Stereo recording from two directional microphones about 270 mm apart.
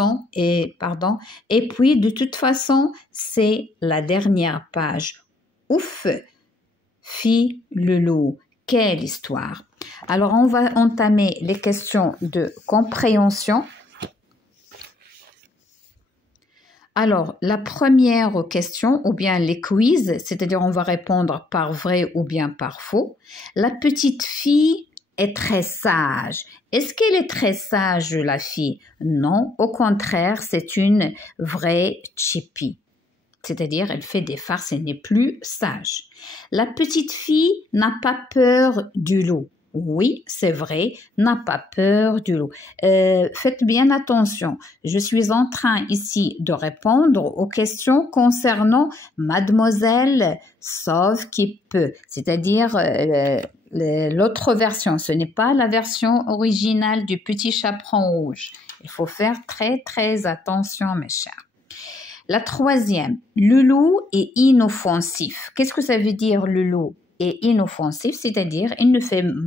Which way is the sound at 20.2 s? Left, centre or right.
Centre.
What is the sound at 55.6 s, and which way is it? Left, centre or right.
Speech, centre.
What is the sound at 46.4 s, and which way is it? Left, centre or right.
Speech, centre.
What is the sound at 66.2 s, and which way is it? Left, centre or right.
Speech, left.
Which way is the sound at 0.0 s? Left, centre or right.
Centre.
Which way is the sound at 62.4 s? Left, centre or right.
Centre.